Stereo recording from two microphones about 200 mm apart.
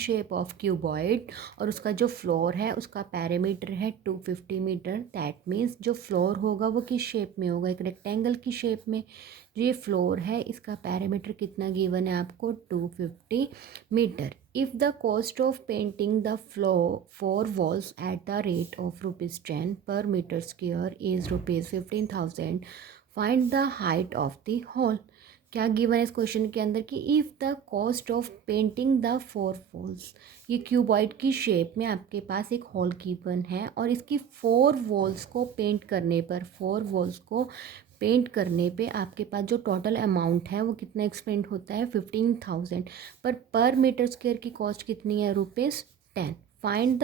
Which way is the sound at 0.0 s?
50° right (ahead or behind).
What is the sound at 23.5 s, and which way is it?
Speech, 50° right (ahead or behind).